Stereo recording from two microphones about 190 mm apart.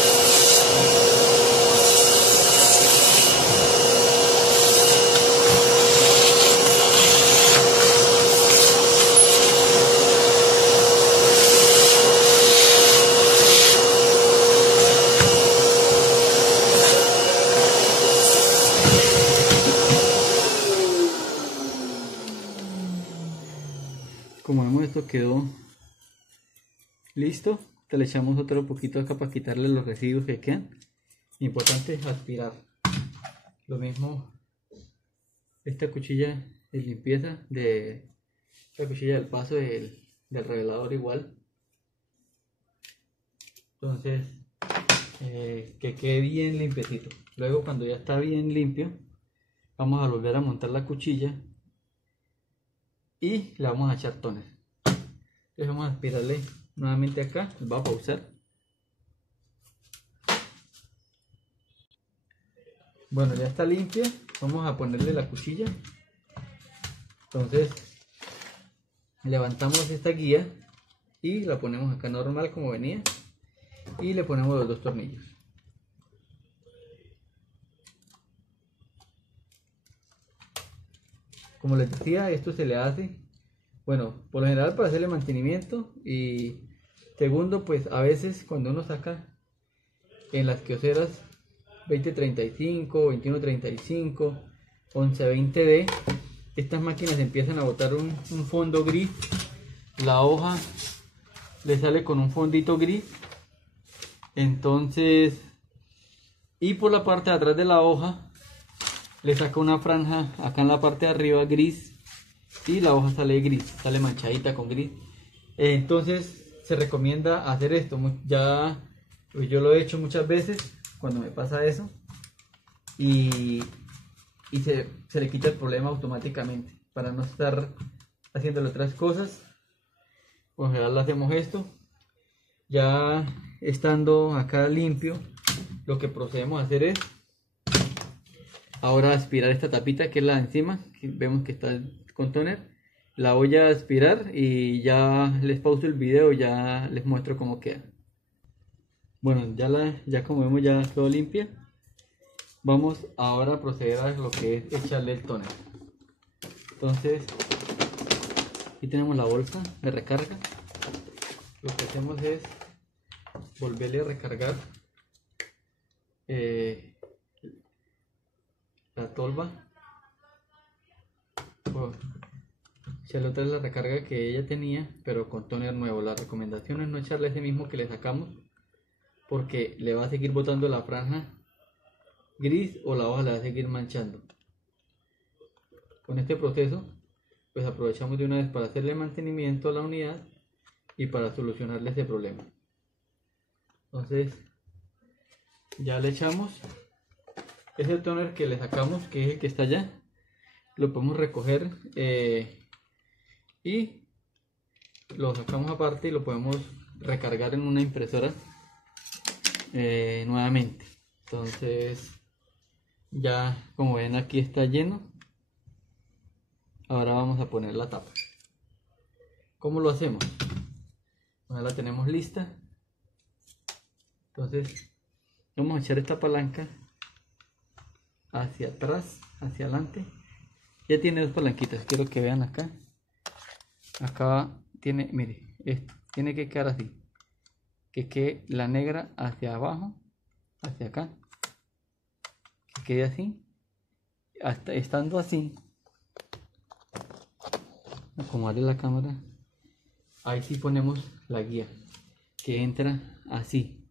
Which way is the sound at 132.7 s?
25° left (ahead or behind).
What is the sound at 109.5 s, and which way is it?
A man's voice, 35° left (ahead or behind).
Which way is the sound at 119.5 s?
25° left (ahead or behind).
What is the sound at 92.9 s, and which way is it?
Speech, 25° left (ahead or behind).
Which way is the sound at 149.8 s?
40° left (ahead or behind).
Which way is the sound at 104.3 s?
30° left (ahead or behind).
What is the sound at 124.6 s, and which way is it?
Speech, 15° left (ahead or behind).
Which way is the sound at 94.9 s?
20° left (ahead or behind).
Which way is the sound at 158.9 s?
35° left (ahead or behind).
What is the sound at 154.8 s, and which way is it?
Speech, 25° left (ahead or behind).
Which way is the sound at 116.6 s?
25° left (ahead or behind).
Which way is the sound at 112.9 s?
40° left (ahead or behind).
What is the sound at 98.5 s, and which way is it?
Speech, 25° left (ahead or behind).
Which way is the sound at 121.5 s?
15° left (ahead or behind).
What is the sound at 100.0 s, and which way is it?
A man's voice, 30° left (ahead or behind).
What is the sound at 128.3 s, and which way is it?
Speech, 15° left (ahead or behind).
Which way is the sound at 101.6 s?
30° left (ahead or behind).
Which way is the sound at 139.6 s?
45° left (ahead or behind).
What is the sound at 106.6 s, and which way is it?
A man's voice, 30° left (ahead or behind).